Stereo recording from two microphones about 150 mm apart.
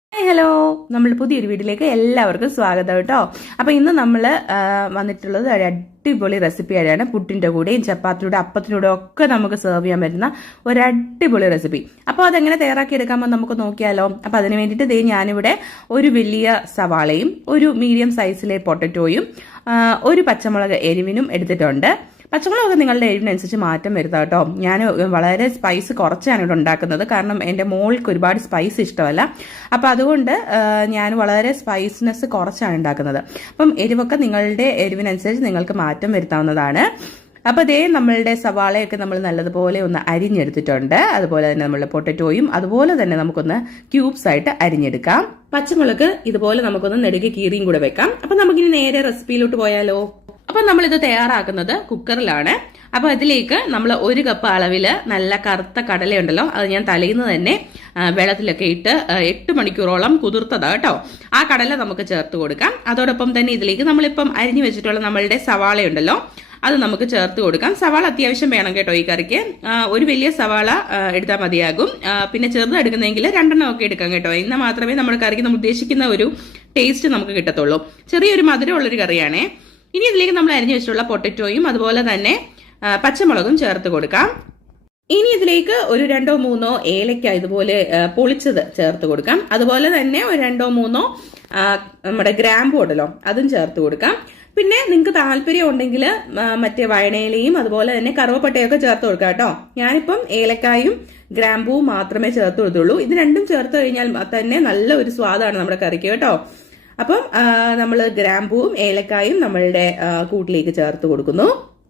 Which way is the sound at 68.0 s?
5° left (ahead or behind).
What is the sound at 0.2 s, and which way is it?
A woman's voice, 10° left (ahead or behind).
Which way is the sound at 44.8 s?
20° left (ahead or behind).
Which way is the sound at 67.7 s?
20° left (ahead or behind).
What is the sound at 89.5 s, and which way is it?
A woman's voice, 10° left (ahead or behind).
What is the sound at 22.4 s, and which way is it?
A woman's voice, 10° left (ahead or behind).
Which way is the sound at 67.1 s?
5° left (ahead or behind).